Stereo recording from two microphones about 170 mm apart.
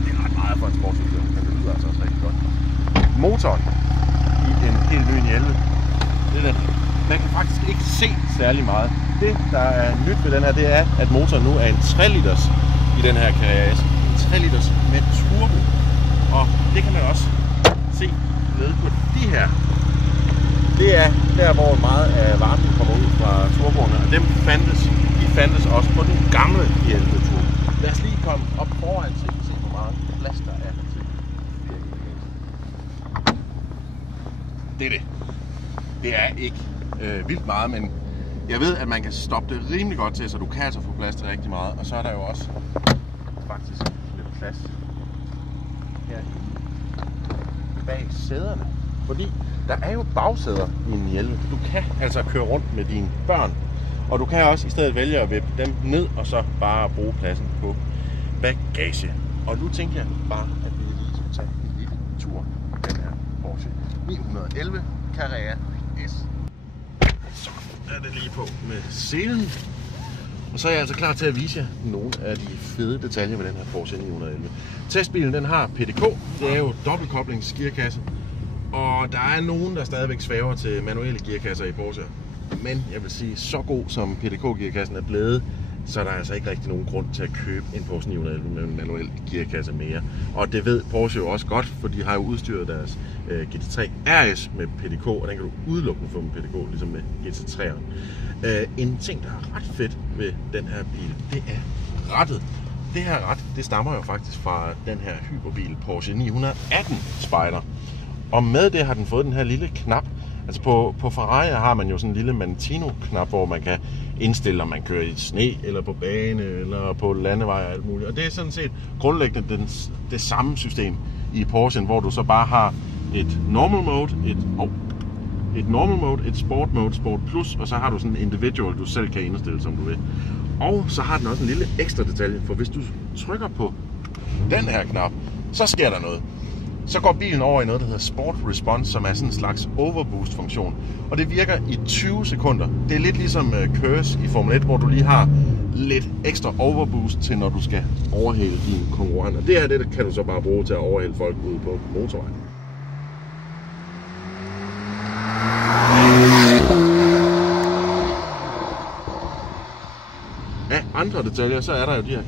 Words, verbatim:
Det er ret meget for en sportsudfører, men det lyder altså også rigtig godt. Motoren i en helt ny ni elleve, det man kan faktisk ikke se særlig meget. Det, der er nyt ved den her, det er, at motoren nu er en tre liters i den her Carrera S. En tre liters med turbo. Og det kan man også se nede på de her. Det er der, hvor meget af varmen kommer ud fra turboerne, og dem fandtes, de fandtes også på den gamle ni elleve turbo. Lad os lige komme op foran til at se, hvor meget plads der er til. Det er det. Det er ikke øh, vildt meget, men jeg ved, at man kan stoppe det rimelig godt til, så du kan altså få plads til rigtig meget. Og så er der jo også faktisk lidt plads her bag sæderne. Fordi der er jo bagsæder i en ni elleve. Du kan altså køre rundt med dine børn. Og du kan også i stedet vælge at vippe dem ned, og så bare bruge pladsen på bagage. Og nu tænker jeg bare, at vi lige skal tage en lille tur med den her Porsche ni elleve Carrera S. Så er det lige på med selen. Og så er jeg altså klar til at vise jer nogle af de fede detaljer ved den her Porsche ni elleve. Testbilen den har P D K. Det er jo dobbeltkoblingsgearkasse. Og der er nogen, der stadigvæk svæver til manuelle gearkasser i Porsche. Men jeg vil sige, så god som P D K-gearkassen er blevet, så er der altså ikke rigtig nogen grund til at købe en Porsche ni elleve med en manuel gearkasse mere. Og det ved Porsche jo også godt, for de har jo udstyret deres øh, G T tre R S med P D K, og den kan du udelukkende få med P D K, ligesom med G T tre'eren. Øh, en ting, der er ret fedt ved den her bil, det er rattet. Det her rat, det stammer jo faktisk fra den her hyperbil Porsche ni atten Spyder. Og med det har den fået den her lille knap. Altså på, på Ferrari har man jo sådan en lille Mantino-knap, hvor man kan indstille, om man kører i sne, eller på bane, eller på landevej og alt muligt. Og det er sådan set grundlæggende den, det samme system i Porsche, hvor du så bare har et normal mode, et, oh, et normal mode, et sport mode, sport plus, og så har du sådan en individual, du selv kan indstille, som du vil. Og så har den også en lille ekstra detalje, for hvis du trykker på den her knap, så sker der noget. Så går bilen over i noget, der hedder Sport Response, som er sådan en slags overboost-funktion. Og det virker i tyve sekunder. Det er lidt ligesom Curse i Formel et, hvor du lige har lidt ekstra overboost til, når du skal overhale dine konkurrenter. Det her det kan du så bare bruge til at overhale folk ude på motorvejen. Af andre detaljer, så er der jo de her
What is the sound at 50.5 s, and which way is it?
Speech, 30° right (ahead or behind).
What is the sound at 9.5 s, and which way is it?
Speech, 15° left (ahead or behind).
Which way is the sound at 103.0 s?
50° left (ahead or behind).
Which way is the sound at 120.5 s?
55° left (ahead or behind).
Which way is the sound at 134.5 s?
50° left (ahead or behind).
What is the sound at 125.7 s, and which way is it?
Speech, 40° left (ahead or behind).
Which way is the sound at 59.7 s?
45° right (ahead or behind).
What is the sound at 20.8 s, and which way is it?
Speech, 20° left (ahead or behind).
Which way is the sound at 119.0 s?
45° left (ahead or behind).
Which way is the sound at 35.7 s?
20° left (ahead or behind).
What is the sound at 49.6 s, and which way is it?
Speech, 15° right (ahead or behind).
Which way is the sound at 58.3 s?
55° right (ahead or behind).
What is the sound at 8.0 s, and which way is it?
Speech, 30° left (ahead or behind).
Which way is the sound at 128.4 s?
40° left (ahead or behind).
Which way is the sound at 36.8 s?
20° left (ahead or behind).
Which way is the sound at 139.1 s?
55° left (ahead or behind).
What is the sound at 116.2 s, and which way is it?
Speech, 50° left (ahead or behind).